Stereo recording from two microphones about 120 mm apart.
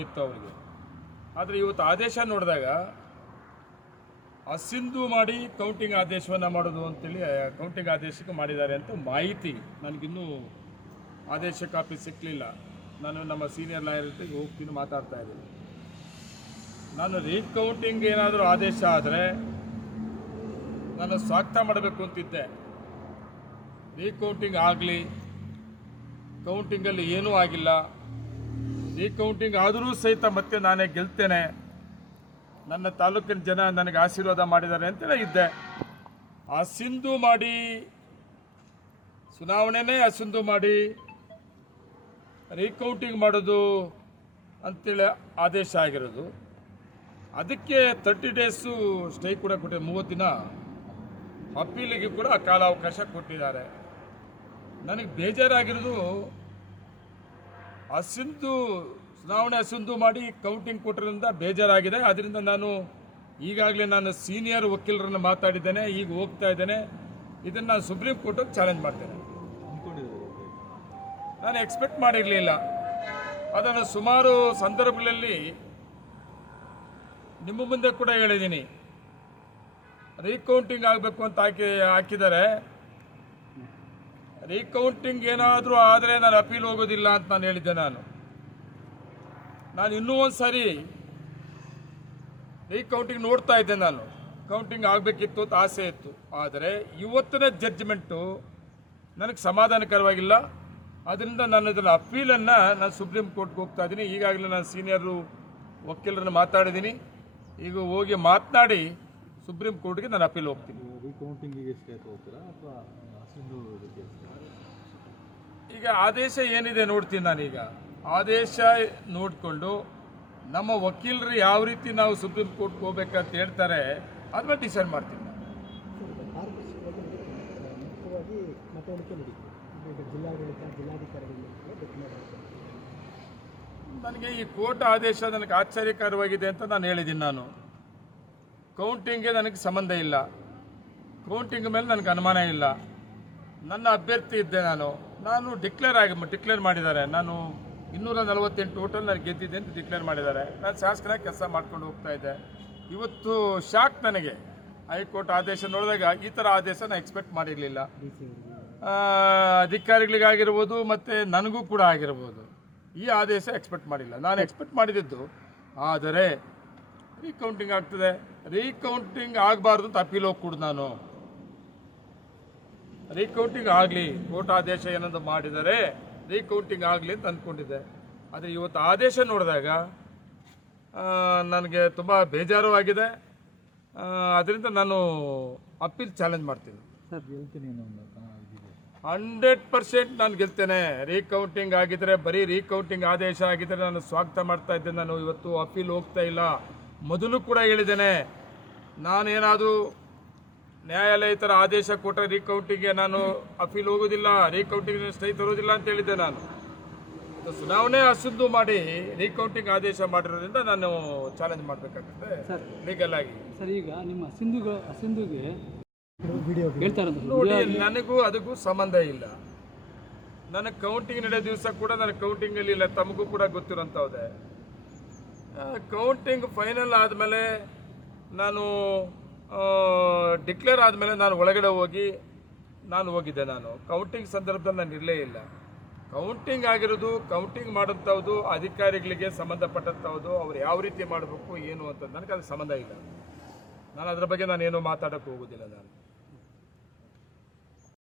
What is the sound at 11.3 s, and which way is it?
A man's voice, 65° left (ahead or behind).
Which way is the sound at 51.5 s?
60° left (ahead or behind).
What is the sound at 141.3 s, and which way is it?
A man's voice, 30° left (ahead or behind).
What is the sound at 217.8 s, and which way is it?
Speech, 20° left (ahead or behind).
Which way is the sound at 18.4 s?
70° left (ahead or behind).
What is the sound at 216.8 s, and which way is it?
Speech, 50° right (ahead or behind).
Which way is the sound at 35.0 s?
20° left (ahead or behind).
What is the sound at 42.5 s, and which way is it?
A man's voice, 65° left (ahead or behind).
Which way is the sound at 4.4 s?
60° left (ahead or behind).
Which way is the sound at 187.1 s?
60° right (ahead or behind).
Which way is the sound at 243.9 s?
20° left (ahead or behind).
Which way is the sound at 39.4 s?
75° left (ahead or behind).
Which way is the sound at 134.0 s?
30° left (ahead or behind).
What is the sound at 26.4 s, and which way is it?
Speech, 70° left (ahead or behind).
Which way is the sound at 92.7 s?
60° left (ahead or behind).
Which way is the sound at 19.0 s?
55° left (ahead or behind).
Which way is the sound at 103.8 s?
25° left (ahead or behind).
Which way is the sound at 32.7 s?
65° left (ahead or behind).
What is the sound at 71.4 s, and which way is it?
Speech, 60° left (ahead or behind).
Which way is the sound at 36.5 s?
90° left.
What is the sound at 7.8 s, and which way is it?
A man's voice, 50° left (ahead or behind).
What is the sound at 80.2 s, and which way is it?
Speech, 55° left (ahead or behind).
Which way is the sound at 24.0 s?
60° left (ahead or behind).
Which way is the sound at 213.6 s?
55° right (ahead or behind).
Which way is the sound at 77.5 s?
55° left (ahead or behind).